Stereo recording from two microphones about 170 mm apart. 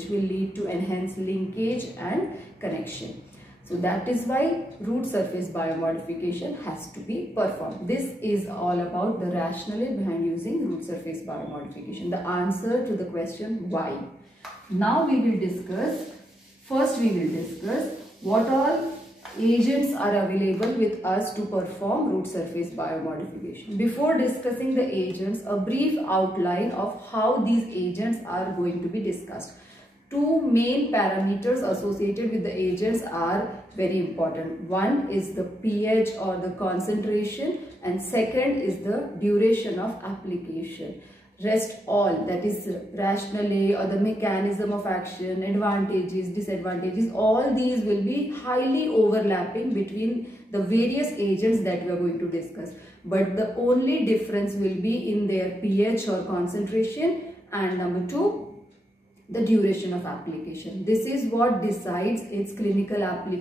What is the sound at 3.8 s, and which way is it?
A woman's voice, 10° left (ahead or behind).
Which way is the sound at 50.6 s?
15° left (ahead or behind).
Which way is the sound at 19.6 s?
10° left (ahead or behind).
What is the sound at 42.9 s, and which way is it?
A woman's voice, 15° left (ahead or behind).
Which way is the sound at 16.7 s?
5° left (ahead or behind).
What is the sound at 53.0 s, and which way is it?
A woman's voice, 15° left (ahead or behind).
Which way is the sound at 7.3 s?
15° left (ahead or behind).